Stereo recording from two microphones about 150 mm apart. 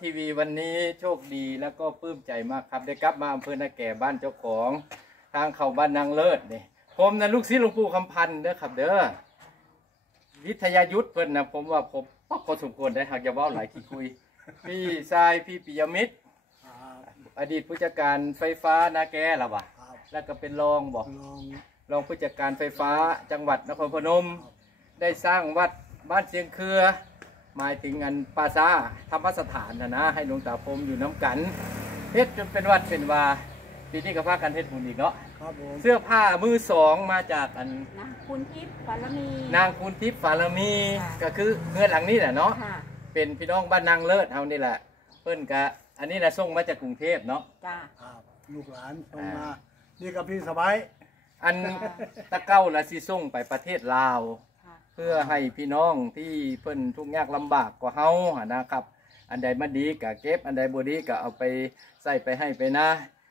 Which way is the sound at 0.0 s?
15° right (ahead or behind).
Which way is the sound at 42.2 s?
25° right (ahead or behind).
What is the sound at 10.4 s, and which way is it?
Speech, 15° right (ahead or behind).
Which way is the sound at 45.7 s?
10° right (ahead or behind).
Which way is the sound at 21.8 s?
15° right (ahead or behind).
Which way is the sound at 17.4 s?
15° right (ahead or behind).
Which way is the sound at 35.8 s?
10° right (ahead or behind).